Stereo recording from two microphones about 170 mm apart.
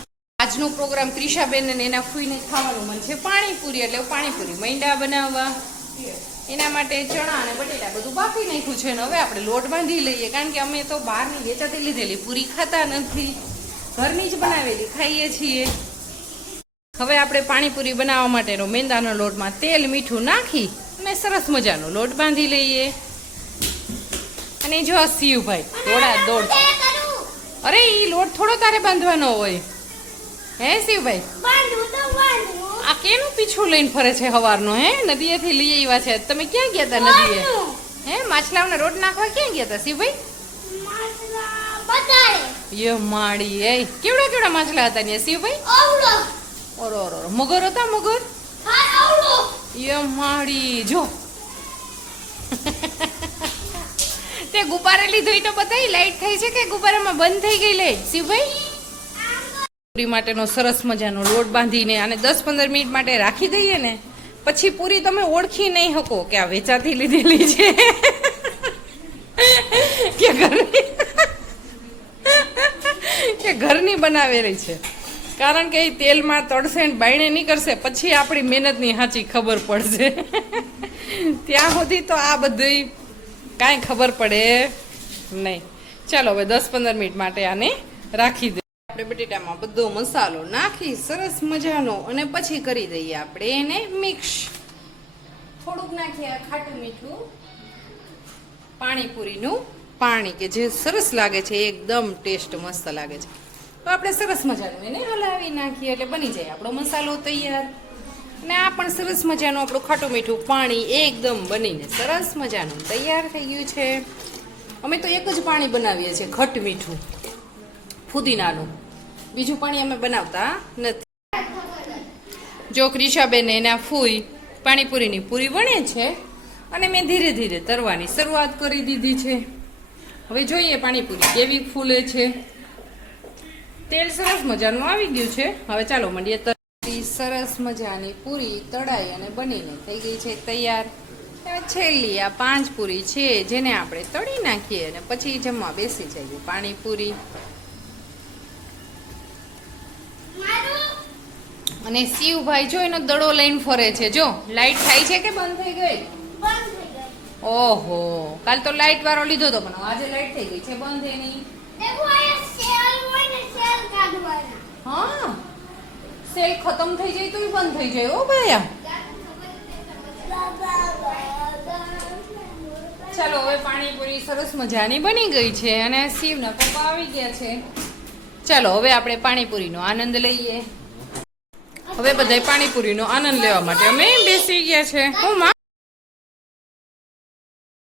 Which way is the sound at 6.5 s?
Centre (ahead or behind).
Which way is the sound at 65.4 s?
5° left (ahead or behind).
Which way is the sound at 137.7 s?
20° left (ahead or behind).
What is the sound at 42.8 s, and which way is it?
A woman's voice, centre (ahead or behind).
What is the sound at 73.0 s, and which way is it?
Chuckle, centre (ahead or behind).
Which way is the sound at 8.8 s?
5° right (ahead or behind).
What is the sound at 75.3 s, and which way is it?
A woman's voice, 5° left (ahead or behind).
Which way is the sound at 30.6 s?
Centre (ahead or behind).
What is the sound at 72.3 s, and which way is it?
Fowl, 15° left (ahead or behind).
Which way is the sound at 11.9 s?
Centre (ahead or behind).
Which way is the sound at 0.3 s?
Centre (ahead or behind).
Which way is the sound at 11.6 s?
15° left (ahead or behind).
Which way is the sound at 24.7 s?
10° left (ahead or behind).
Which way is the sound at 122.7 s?
5° left (ahead or behind).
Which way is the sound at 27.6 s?
5° left (ahead or behind).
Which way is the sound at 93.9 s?
Centre (ahead or behind).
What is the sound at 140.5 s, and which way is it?
A woman's voice, 5° left (ahead or behind).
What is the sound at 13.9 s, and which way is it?
A woman's voice, 15° right (ahead or behind).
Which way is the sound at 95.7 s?
15° left (ahead or behind).